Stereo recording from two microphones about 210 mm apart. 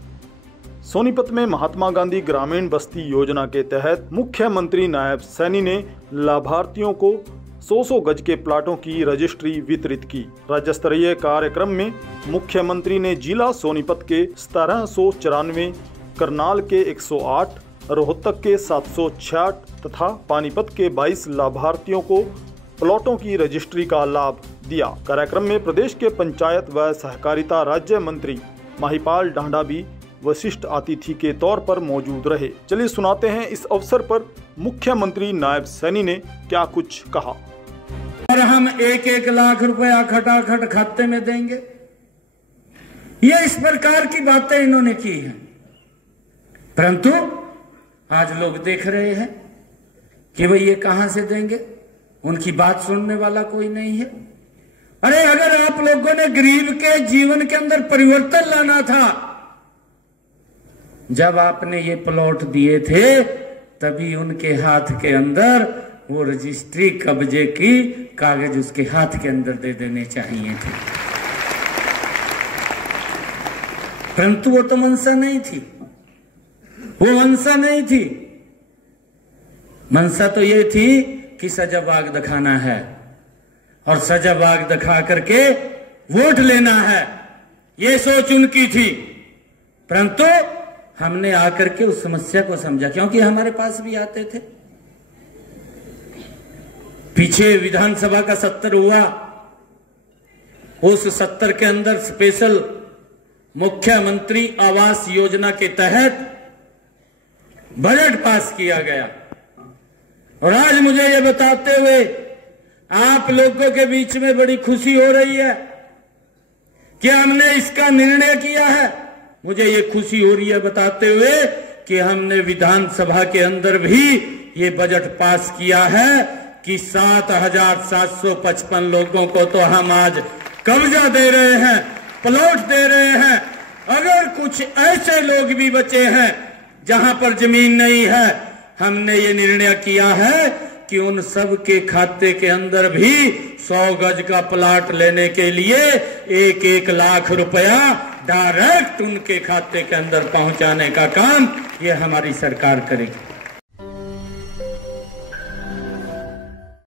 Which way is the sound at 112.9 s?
60° right (ahead or behind).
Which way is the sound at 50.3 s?
60° right (ahead or behind).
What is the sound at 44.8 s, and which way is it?
A man's voice, 60° right (ahead or behind).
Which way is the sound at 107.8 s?
60° right (ahead or behind).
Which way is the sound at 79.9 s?
60° right (ahead or behind).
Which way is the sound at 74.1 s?
60° right (ahead or behind).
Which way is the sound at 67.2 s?
60° right (ahead or behind).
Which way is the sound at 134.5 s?
60° right (ahead or behind).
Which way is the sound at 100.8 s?
65° right (ahead or behind).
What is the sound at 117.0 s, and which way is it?
A man's voice, 60° right (ahead or behind).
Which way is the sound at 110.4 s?
60° right (ahead or behind).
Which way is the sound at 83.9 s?
60° right (ahead or behind).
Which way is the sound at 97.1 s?
60° right (ahead or behind).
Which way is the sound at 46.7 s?
60° right (ahead or behind).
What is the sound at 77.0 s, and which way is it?
A man's voice, 60° right (ahead or behind).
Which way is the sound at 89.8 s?
60° right (ahead or behind).